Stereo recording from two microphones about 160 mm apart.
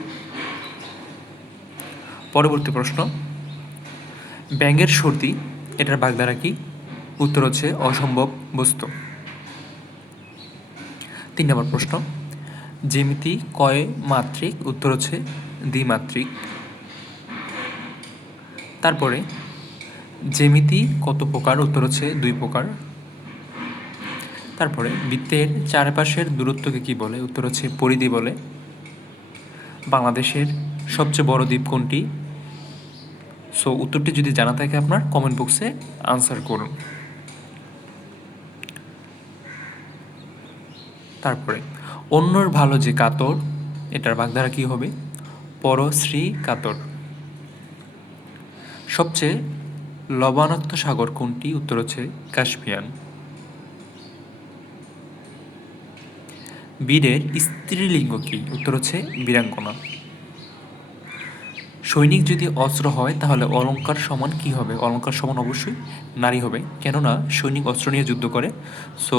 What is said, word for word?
পরবর্তী প্রশ্ন, ব্যাঙের সর্দি এটার বাগধারা কি? উত্তর হচ্ছে অসম্ভব বস্তু। তিন নম্বর প্রশ্ন, জ্যামিতি কয় মাত্রিক? উত্তর হচ্ছে দ্বিমাত্রিক। তারপরে জ্যামিতি কত প্রকার? উত্তর হচ্ছে দুই প্রকার। তারপরে বৃত্তের চারপাশের দূরত্বকে কি বলে? উত্তর হচ্ছে পরিধি বলে। বাংলাদেশের সবচেয়ে বড় দ্বীপ কোনটি? সো উত্তরটি যদি জানা থাকে আপনার কমেন্ট বক্সে আনসার করুন। তারপরে অন্যর ভালো যে কাতর এটার বাগধারা কি হবে? পরশ্রী কাতর। সবচেয়ে লবণাক্ত সাগর কোনটি? উত্তর হচ্ছে কাস্পিয়ান। বীরের স্ত্রীলিঙ্গ কি? উত্তর হচ্ছে বীরাঙ্গনা। সৈনিক যদি অস্ত্র হয় তাহলে অলঙ্কার সমান কি হবে? অলঙ্কার সমান অবশ্যই নারী হবে, কেননা সৈনিক অস্ত্র নিয়ে যুদ্ধ করে। সো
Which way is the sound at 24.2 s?
15° left (ahead or behind).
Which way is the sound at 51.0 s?
10° left (ahead or behind).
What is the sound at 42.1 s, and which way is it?
Speech, 5° left (ahead or behind).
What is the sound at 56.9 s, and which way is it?
Speech, 10° left (ahead or behind).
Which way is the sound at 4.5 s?
10° left (ahead or behind).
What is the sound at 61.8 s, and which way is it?
Speech, 15° left (ahead or behind).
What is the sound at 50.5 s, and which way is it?
Speech, 5° left (ahead or behind).